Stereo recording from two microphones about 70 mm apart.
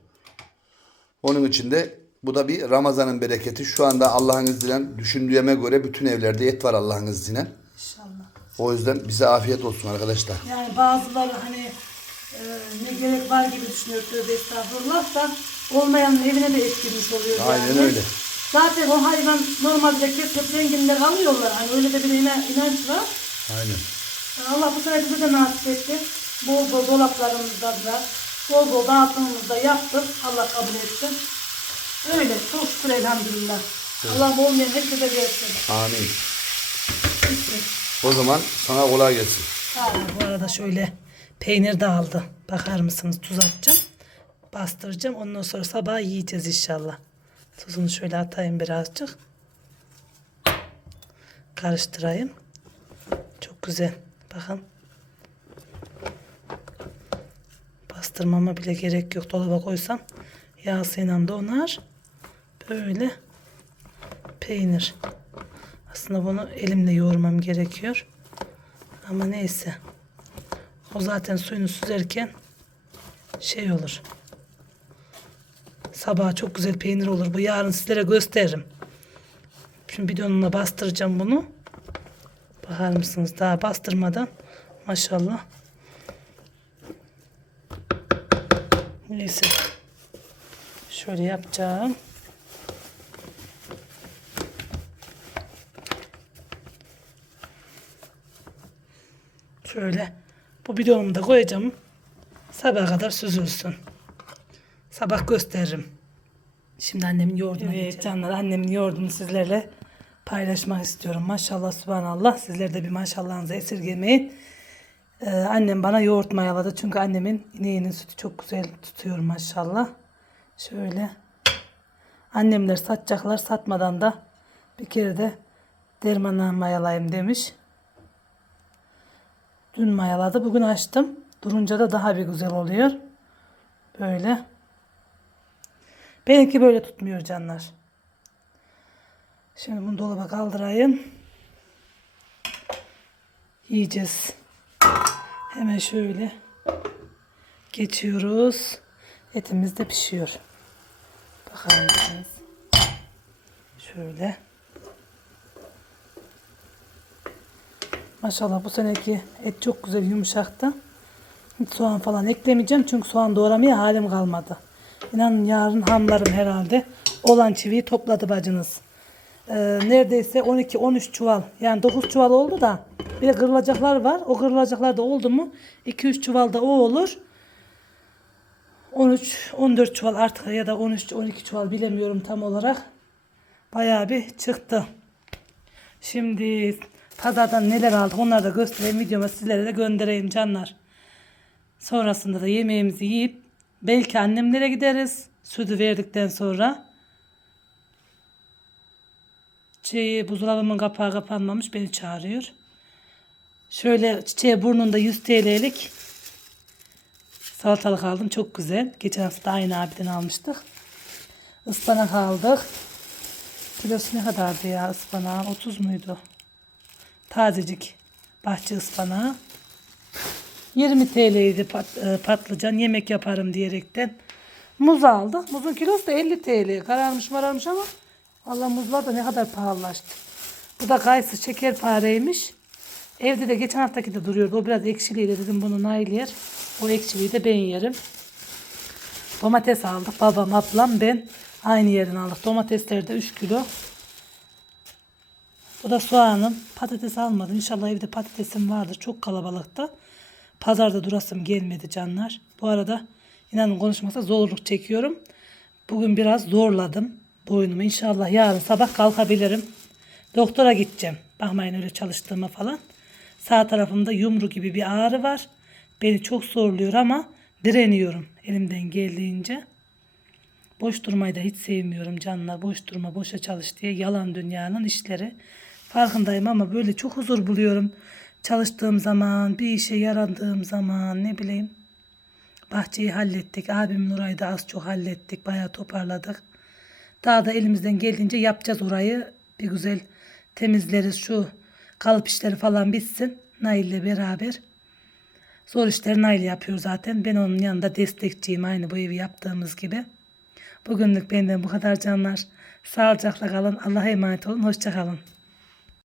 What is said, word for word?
Onun için de bu da bir Ramazan'ın bereketi. Şu anda Allah'ın izniyle düşündüğüme göre bütün evlerde et var Allah'ın izniyle. İnşallah. O yüzden bize afiyet olsun arkadaşlar. Yani bazıları hani e, ne gerek var gibi düşünüyor. Tövbe estağfurullah da olmayanın evine de et girmiş oluyor. Aynen yani. Öyle. Zaten o hayvan normalde kesip zenginler alıyorlar. Hani öyle de bir inanç var. Aynen. Allah bu sene bize de nasip etti. Bol bol dolaplarımızda da, bol bol dağıtımımızda yaptık. Allah kabul etsin. Öyle. Çok şükür elhamdülillah. Evet. Allah olmayan herkese versin. Amin. O zaman sana kolay gelsin. Tamam. Bu arada şöyle peynir de aldı. Bakar mısınız? Tuz atacağım. Bastıracağım. Ondan sonra sabah yiyeceğiz inşallah. Tuzunu şöyle atayım birazcık. Karıştırayım. Çok güzel. Bakın. Bastırmama bile gerek yok. Dolaba koysam yağsıyla donar. Böyle peynir. Aslında bunu elimle yoğurmam gerekiyor. Ama neyse. O zaten suyunu süzerken şey olur. Sabah çok güzel peynir olur. Bu yarın sizlere gösteririm. Şimdi bidonuna bastıracağım bunu. Bakar mısınız? Daha bastırmadan maşallah. Neyse. Şöyle yapacağım. Şöyle bu bidonumu da koyacağım. Sabaha kadar süzülsün. Sabah gösteririm. Şimdi annemin yoğurdunu evet, geçelim. Canlar, annemin yoğurdunu sizlerle paylaşmak istiyorum. Maşallah, subhanallah. Sizler de bir maşallahınızı esirgemeyin. Ee, annem bana yoğurt mayaladı. Çünkü annemin ineğinin sütü çok güzel tutuyor maşallah. Şöyle. Annemler satacaklar. Satmadan da bir kere de dermanla mayalayayım demiş. Dün mayaladı. Bugün açtım. Durunca da daha bir güzel oluyor. Böyle. Benimki böyle tutmuyor canlar. Şimdi bunu dolaba kaldırayım. Yiyeceğiz. Hemen şöyle geçiyoruz. Etimiz de pişiyor. Bakar mısınız? Şöyle. Maşallah bu seneki et çok güzel yumuşaktı. Hiç soğan falan eklemeyeceğim çünkü soğan doğramaya halim kalmadı. İnanın yarın hamlarım herhalde. Olan çiviyi topladı bacınız. Ee, neredeyse on iki on üç çuval, yani dokuz çuval oldu da bir de kırılacaklar var. O kırılacaklar da oldu mu iki üç çuval da o olur. on üç on dört çuval artık ya da on üç on iki çuval bilemiyorum tam olarak. Bayağı bir çıktı. Şimdi pazardan neler aldık onları da göstereyim, videoma sizlere de göndereyim canlar. Sonrasında da yemeğimizi yiyip belki annemlere gideriz. Sütü verdikten sonra. Çiçeği, buzdolabımın kapağı kapanmamış, beni çağırıyor. Şöyle çiçeği burnunda yüz TL'lik salatalık aldım. Çok güzel. Geçen hafta da aynı abiden almıştık. Ispanak aldık. Kilosu ne kadardı ya ıspanağın? otuz muydu? Tazecik bahçe ıspanağı. yirmi TL'ydi pat, patlıcan. Yemek yaparım diyerekten. Muz aldık. Muzun kilosu da elli TL. Kararmış mararmış ama Allah muzlar da ne kadar pahalılaştı. Bu da kayısı şekerpareymiş. Evde de geçen haftaki de duruyordu. O biraz ekşiliydi. Dedim bunu Nail yer. O ekşiliyi de ben yerim. Domates aldık. Babam, ablam, ben aynı yerden aldık. Domatesler de üç kilo. Bu da soğanım. Patates almadım. İnşallah evde patatesim vardır. Çok kalabalıkta. Pazarda durasım gelmedi canlar. Bu arada inanın konuşmakta zorluk çekiyorum. Bugün biraz zorladım boynumu. İnşallah yarın sabah kalkabilirim. Doktora gideceğim. Bakmayın öyle çalıştığıma falan. Sağ tarafımda yumru gibi bir ağrı var. Beni çok zorluyor ama direniyorum elimden geldiğince. Boş durmayı da hiç sevmiyorum canlar. Boş durma, boşa çalış diye yalan dünyanın işleri. Farkındayım ama böyle çok huzur buluyorum. Çalıştığım zaman, bir işe yaradığım zaman, ne bileyim. Bahçeyi hallettik. Abimin orayı da az çok hallettik. Bayağı toparladık. Daha da elimizden geldiğince yapacağız orayı. Bir güzel temizleriz. Şu kalıp işleri falan bitsin. Nail'le beraber. Zor işleri Nail yapıyor zaten. Ben onun yanında destekçiyim. Aynı bu evi yaptığımız gibi. Bugünlük benden bu kadar canlar. Sağlıcakla kalın. Allah'a emanet olun. Hoşça kalın.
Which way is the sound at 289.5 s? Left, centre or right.
Left.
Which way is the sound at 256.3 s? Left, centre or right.
Left.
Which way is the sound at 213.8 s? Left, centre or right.
Left.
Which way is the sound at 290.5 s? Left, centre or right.
Left.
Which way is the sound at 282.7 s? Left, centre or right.
Left.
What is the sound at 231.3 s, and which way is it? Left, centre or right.
Speech, left.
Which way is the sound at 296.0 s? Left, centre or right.
Left.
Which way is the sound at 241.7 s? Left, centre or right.
Left.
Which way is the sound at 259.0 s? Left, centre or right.
Left.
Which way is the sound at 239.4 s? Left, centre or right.
Left.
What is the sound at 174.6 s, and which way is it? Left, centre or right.
Speech, left.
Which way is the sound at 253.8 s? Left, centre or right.
Left.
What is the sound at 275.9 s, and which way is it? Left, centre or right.
Speech, left.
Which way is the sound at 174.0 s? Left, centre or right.
Left.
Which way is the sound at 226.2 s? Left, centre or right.
Centre.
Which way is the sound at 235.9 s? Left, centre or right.
Centre.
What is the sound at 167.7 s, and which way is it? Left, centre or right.
Speech, left.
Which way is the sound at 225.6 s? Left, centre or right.
Centre.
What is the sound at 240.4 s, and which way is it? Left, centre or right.
Speech, centre.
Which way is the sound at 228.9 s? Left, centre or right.
Centre.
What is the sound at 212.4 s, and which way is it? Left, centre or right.
Speech, left.